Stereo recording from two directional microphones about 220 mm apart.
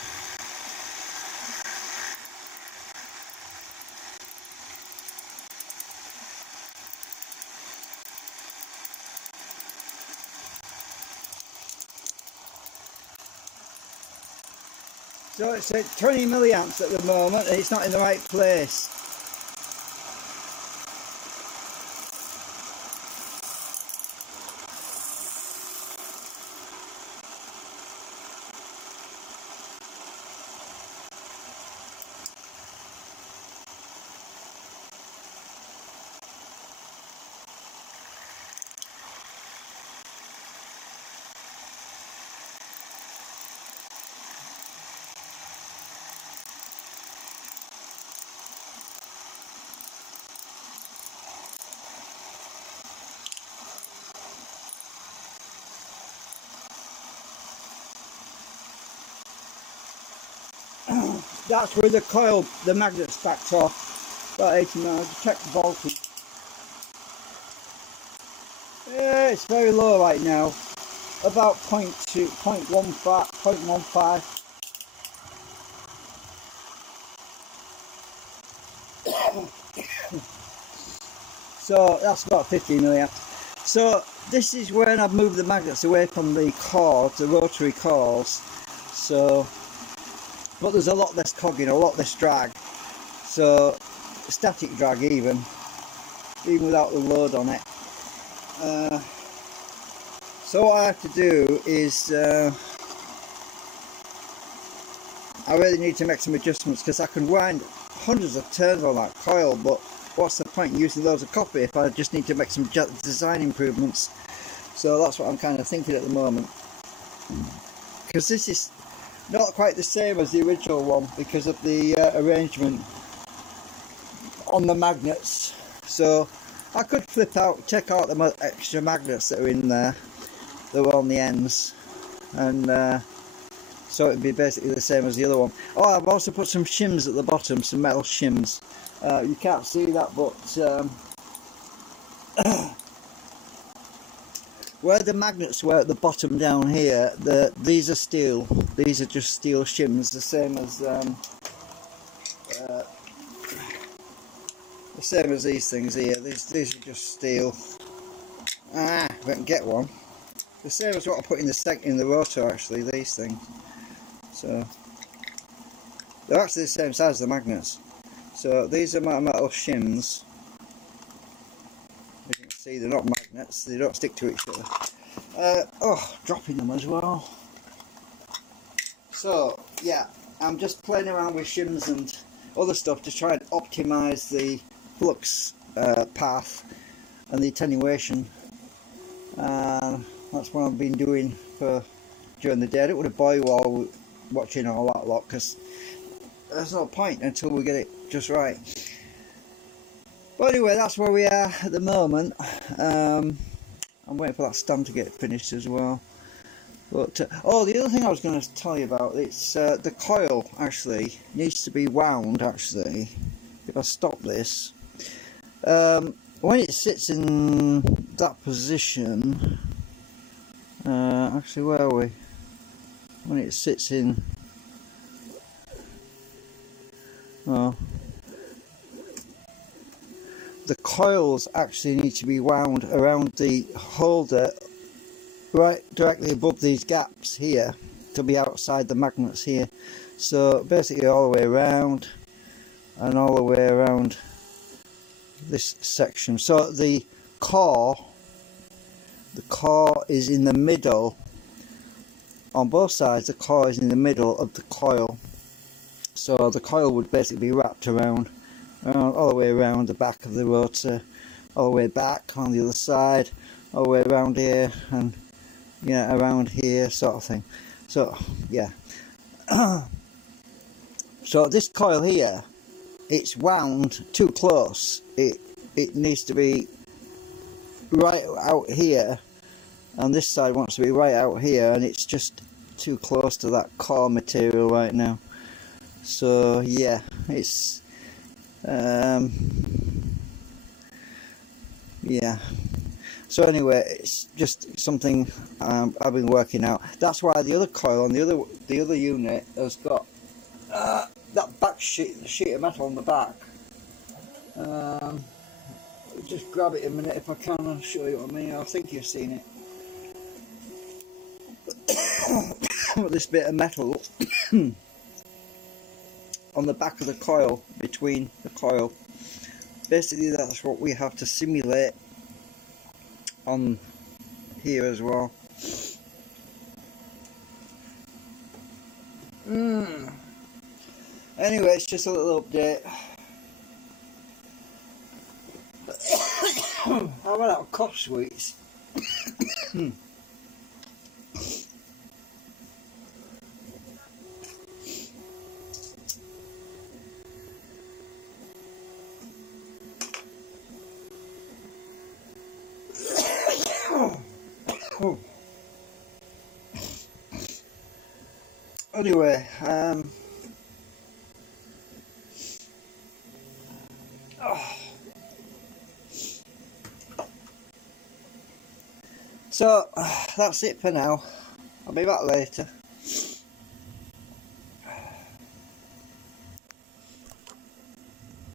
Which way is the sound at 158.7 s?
30° left (ahead or behind).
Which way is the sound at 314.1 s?
30° left (ahead or behind).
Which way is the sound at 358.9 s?
35° left (ahead or behind).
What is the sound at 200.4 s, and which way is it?
Speech, 35° left (ahead or behind).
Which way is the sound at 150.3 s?
35° left (ahead or behind).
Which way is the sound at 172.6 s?
30° left (ahead or behind).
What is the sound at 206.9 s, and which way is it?
Speech, 30° left (ahead or behind).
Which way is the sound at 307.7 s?
30° left (ahead or behind).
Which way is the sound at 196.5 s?
40° left (ahead or behind).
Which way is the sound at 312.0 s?
35° left (ahead or behind).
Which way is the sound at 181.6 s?
40° left (ahead or behind).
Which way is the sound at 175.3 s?
40° left (ahead or behind).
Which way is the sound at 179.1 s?
40° left (ahead or behind).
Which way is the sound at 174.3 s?
15° left (ahead or behind).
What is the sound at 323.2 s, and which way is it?
Tick-tock, 35° left (ahead or behind).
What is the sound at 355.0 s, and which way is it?
Speech, 40° left (ahead or behind).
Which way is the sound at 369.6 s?
20° left (ahead or behind).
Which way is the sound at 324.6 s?
35° left (ahead or behind).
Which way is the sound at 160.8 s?
30° left (ahead or behind).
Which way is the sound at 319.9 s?
30° left (ahead or behind).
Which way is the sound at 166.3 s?
30° left (ahead or behind).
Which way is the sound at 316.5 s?
30° left (ahead or behind).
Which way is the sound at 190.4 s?
30° left (ahead or behind).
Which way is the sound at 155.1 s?
35° left (ahead or behind).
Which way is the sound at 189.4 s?
30° left (ahead or behind).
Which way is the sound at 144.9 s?
30° left (ahead or behind).